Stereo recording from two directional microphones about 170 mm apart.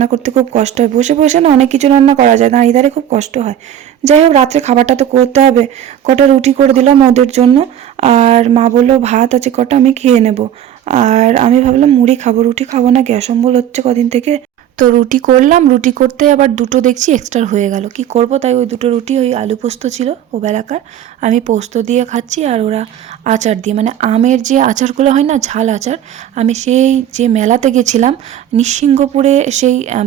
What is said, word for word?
রান্না করতে খুব কষ্ট হয়, বসে বসে না অনেক কিছু রান্না করা যায়, দাঁড়িয়ে দাঁড়িয়ে খুব কষ্ট হয়। যাই হোক, রাত্রে খাবারটা তো করতে হবে। কটা রুটি করে দিলাম ওদের জন্য, আর মা বললো ভাত আছে কটা, আমি খেয়ে নেব। আর আমি ভাবলাম মুড়ি খাবো, রুটি খাবো না, গ্যাস অম্বল হচ্ছে কদিন থেকে। তো রুটি করলাম, রুটি করতে আবার দুটো দেখছি এক্সট্রা হয়ে গেল, কি করব। তাই ওই দুটো রুটি ওই আলু পোস্ত ছিল ও বেলাকার, আমি পোস্ত দিয়ে খাচ্ছি, আর ওরা আচার দিয়ে, মানে আমের যে আচারগুলো হয় না ঝাল আচার, আমি সেই যে মেলাতে গেছিলাম নিঃসিংহপুরে, সেই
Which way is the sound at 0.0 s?
45° right (ahead or behind).